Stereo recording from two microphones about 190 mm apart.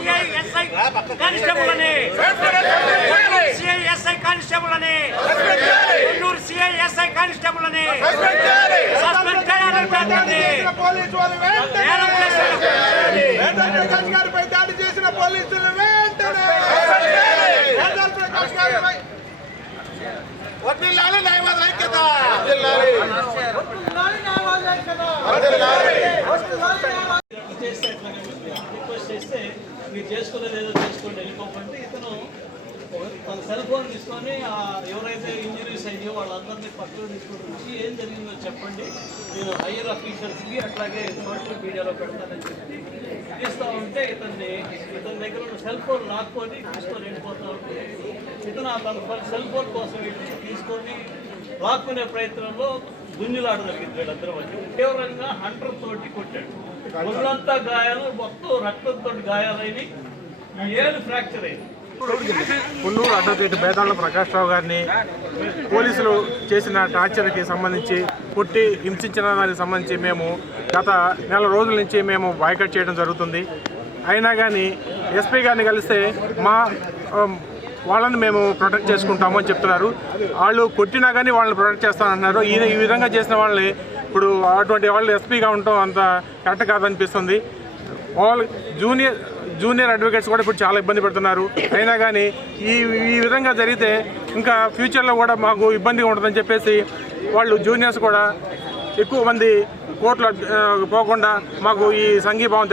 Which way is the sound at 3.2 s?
10° left (ahead or behind).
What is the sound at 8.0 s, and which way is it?
Chatter, 15° left (ahead or behind).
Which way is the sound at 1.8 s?
5° left (ahead or behind).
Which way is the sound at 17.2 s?
15° left (ahead or behind).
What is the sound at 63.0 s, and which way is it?
Speech, 15° left (ahead or behind).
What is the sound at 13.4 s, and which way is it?
A man's voice, 15° right (ahead or behind).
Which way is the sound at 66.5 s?
10° left (ahead or behind).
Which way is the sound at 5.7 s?
15° left (ahead or behind).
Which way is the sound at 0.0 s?
5° left (ahead or behind).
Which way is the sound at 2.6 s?
Centre (ahead or behind).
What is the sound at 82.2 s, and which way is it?
Speech, 5° left (ahead or behind).